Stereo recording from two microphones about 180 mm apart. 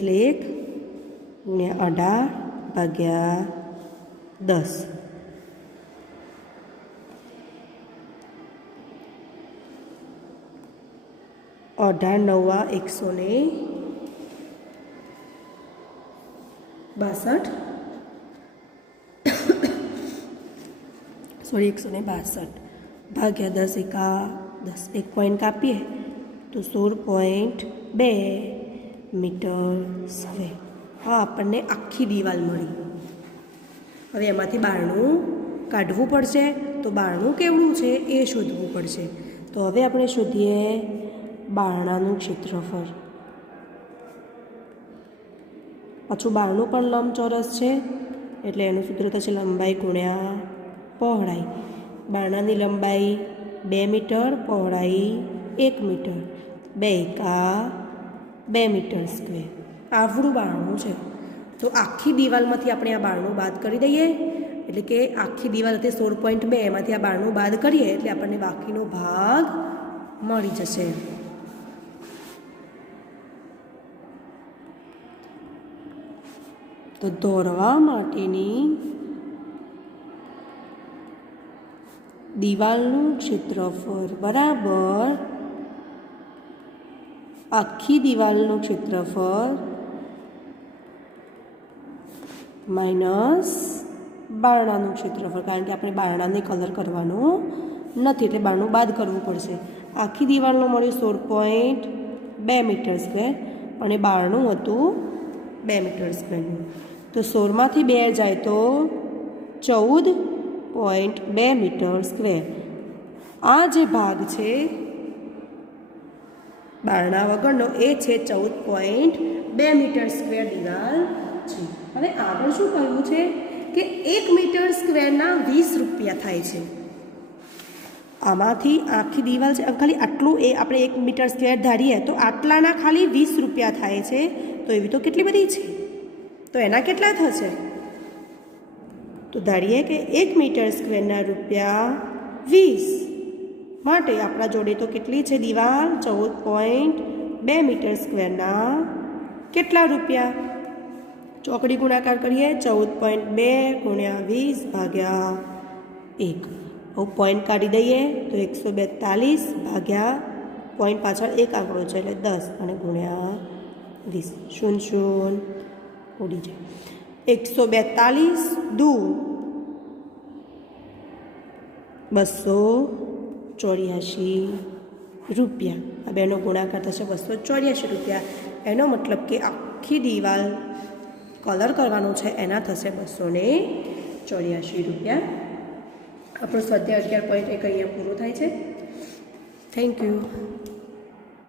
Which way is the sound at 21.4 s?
45° left (ahead or behind).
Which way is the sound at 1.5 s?
40° left (ahead or behind).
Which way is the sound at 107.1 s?
35° left (ahead or behind).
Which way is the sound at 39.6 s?
40° left (ahead or behind).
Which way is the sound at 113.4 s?
30° left (ahead or behind).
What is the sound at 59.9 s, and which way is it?
A woman's voice, 45° left (ahead or behind).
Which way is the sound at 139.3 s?
40° left (ahead or behind).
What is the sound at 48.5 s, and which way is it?
A woman's voice, 35° left (ahead or behind).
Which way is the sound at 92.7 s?
30° left (ahead or behind).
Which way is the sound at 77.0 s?
30° left (ahead or behind).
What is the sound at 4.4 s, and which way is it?
A woman's voice, 40° left (ahead or behind).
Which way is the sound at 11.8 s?
45° left (ahead or behind).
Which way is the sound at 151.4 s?
35° left (ahead or behind).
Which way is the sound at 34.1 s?
65° left (ahead or behind).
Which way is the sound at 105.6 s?
50° left (ahead or behind).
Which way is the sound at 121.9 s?
55° left (ahead or behind).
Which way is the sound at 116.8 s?
45° left (ahead or behind).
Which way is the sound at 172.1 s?
45° left (ahead or behind).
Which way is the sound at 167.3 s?
40° left (ahead or behind).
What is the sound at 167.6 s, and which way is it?
A woman's voice, 40° left (ahead or behind).